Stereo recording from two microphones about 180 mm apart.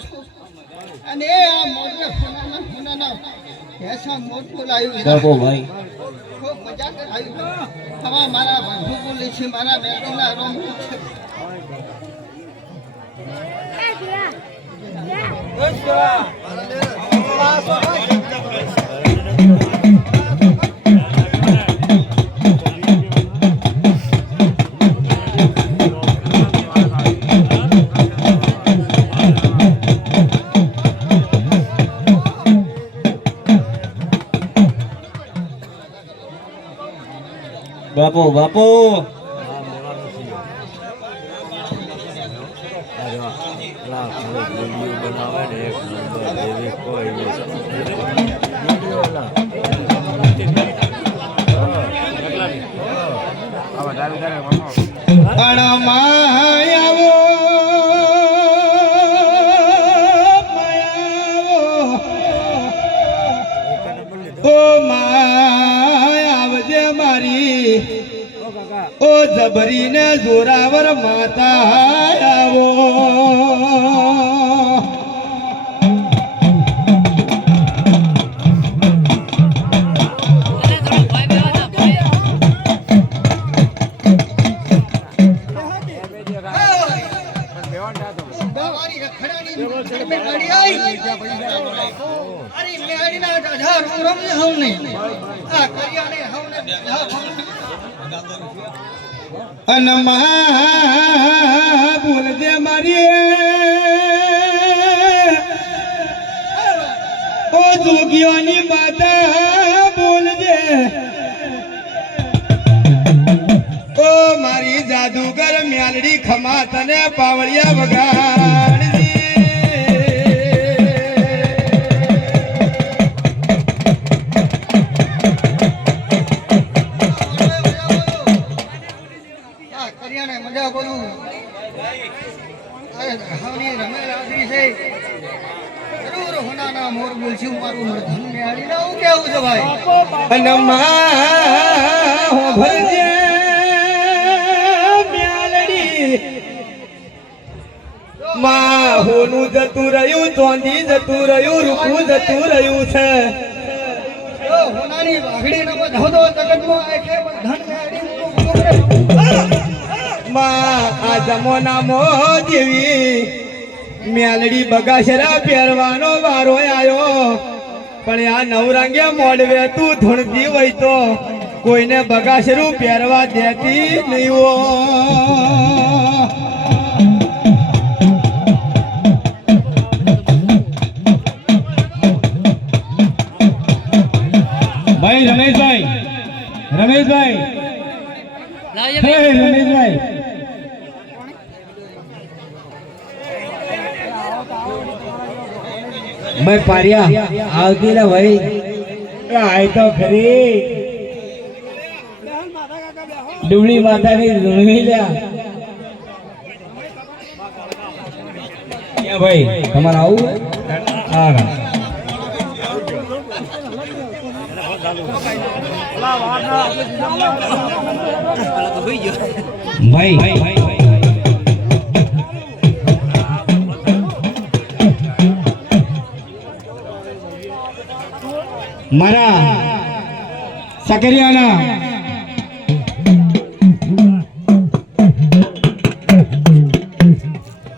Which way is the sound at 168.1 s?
25° left (ahead or behind).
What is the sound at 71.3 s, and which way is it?
Music, 75° left (ahead or behind).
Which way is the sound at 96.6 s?
70° left (ahead or behind).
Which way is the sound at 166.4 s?
20° left (ahead or behind).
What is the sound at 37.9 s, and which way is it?
A man's voice, 75° left (ahead or behind).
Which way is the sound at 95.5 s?
65° left (ahead or behind).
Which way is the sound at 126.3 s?
65° left (ahead or behind).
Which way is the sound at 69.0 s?
75° left (ahead or behind).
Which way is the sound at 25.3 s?
75° left (ahead or behind).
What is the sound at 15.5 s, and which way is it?
Speech, 35° right (ahead or behind).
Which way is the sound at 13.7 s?
55° right (ahead or behind).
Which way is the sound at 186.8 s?
70° left (ahead or behind).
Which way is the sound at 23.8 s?
75° left (ahead or behind).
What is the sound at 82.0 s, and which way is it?
Music, 75° left (ahead or behind).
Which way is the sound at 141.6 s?
60° left (ahead or behind).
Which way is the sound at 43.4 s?
75° left (ahead or behind).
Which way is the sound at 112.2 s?
80° left.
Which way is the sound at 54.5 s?
75° left (ahead or behind).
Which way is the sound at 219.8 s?
55° left (ahead or behind).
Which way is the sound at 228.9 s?
60° left (ahead or behind).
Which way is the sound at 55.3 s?
75° left (ahead or behind).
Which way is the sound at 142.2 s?
55° left (ahead or behind).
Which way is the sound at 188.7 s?
55° left (ahead or behind).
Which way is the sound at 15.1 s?
50° right (ahead or behind).